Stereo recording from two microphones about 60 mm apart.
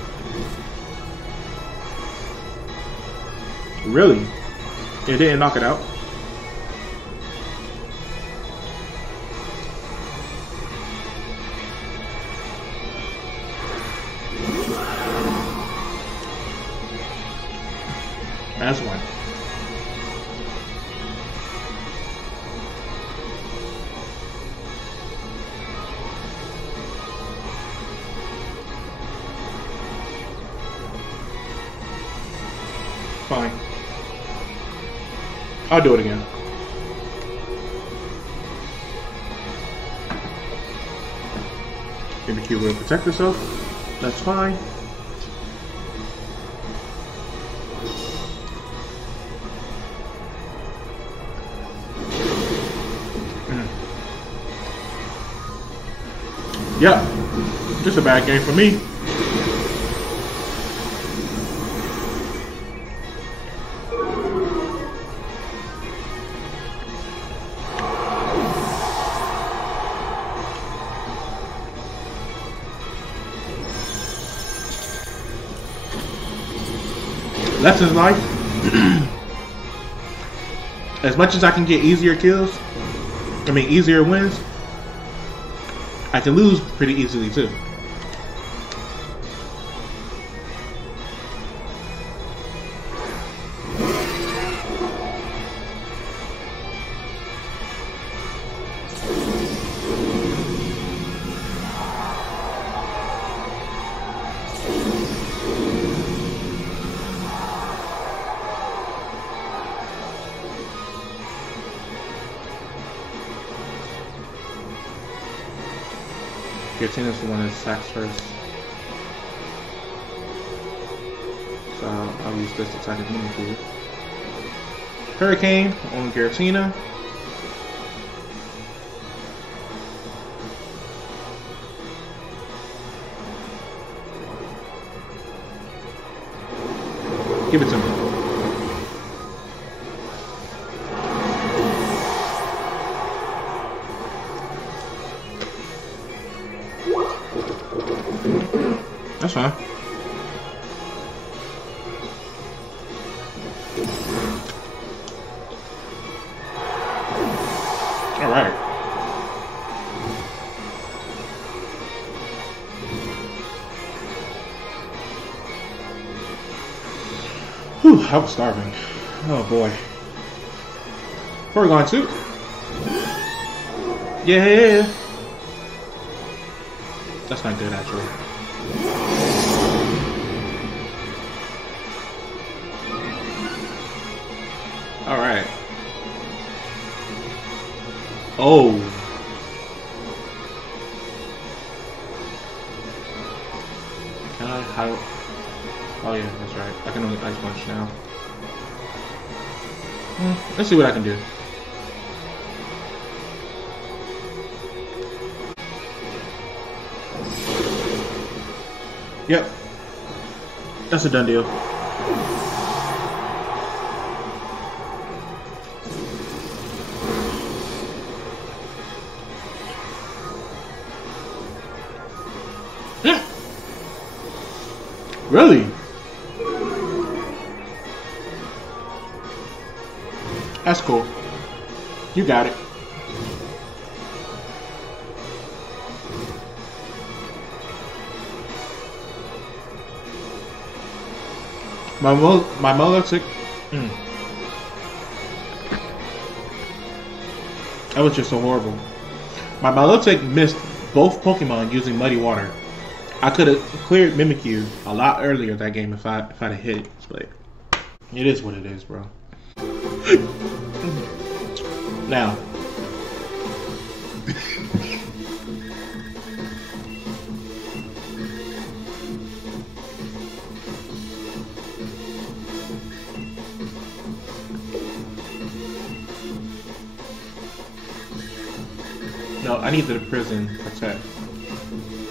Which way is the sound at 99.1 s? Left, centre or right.
Centre.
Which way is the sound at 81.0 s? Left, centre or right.
Centre.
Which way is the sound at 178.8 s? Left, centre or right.
Centre.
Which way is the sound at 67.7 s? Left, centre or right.
Centre.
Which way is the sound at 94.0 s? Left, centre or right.
Centre.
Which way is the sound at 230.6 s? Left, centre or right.
Centre.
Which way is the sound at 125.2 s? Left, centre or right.
Centre.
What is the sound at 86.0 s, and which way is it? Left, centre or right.
Speech, centre.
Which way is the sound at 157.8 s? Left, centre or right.
Centre.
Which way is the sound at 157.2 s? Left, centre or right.
Centre.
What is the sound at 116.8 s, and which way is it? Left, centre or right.
Speech, centre.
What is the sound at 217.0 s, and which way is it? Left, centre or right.
Vehicle, centre.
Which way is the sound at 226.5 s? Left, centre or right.
Centre.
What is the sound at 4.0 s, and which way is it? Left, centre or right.
Speech, right.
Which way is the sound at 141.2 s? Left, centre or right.
Centre.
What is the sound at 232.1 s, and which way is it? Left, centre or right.
Speech, centre.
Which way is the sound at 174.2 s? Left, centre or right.
Centre.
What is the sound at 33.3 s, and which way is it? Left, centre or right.
Music, centre.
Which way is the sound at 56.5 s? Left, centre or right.
Centre.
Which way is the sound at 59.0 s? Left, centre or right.
Left.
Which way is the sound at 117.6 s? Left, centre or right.
Centre.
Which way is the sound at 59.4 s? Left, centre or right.
Centre.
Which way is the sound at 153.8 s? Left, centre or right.
Centre.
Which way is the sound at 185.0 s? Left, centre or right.
Centre.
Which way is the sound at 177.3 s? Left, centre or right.
Centre.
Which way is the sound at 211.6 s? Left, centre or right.
Centre.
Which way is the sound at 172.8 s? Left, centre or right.
Centre.